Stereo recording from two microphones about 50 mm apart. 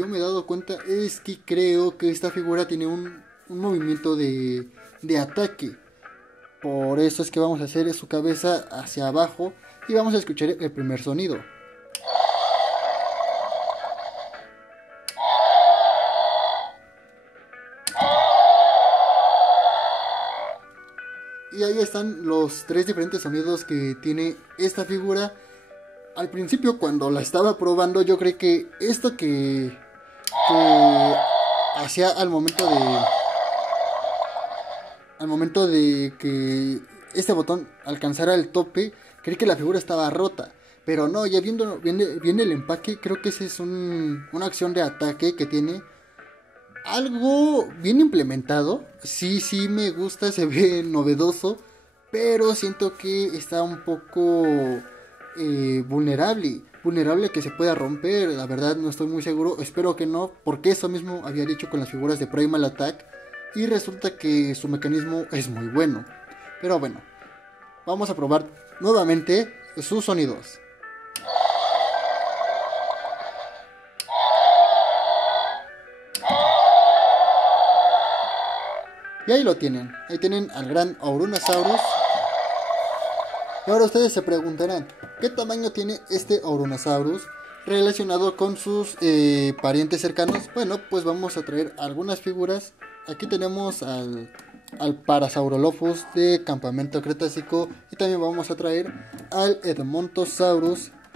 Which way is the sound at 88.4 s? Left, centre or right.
Centre.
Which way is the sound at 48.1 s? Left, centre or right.
Left.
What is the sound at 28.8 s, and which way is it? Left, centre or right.
Speech, left.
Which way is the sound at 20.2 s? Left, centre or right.
Left.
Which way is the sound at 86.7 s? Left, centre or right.
Left.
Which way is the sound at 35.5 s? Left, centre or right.
Left.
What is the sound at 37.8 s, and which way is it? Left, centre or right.
Speech, left.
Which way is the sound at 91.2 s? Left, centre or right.
Left.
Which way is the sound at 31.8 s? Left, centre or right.
Centre.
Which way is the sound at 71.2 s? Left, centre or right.
Left.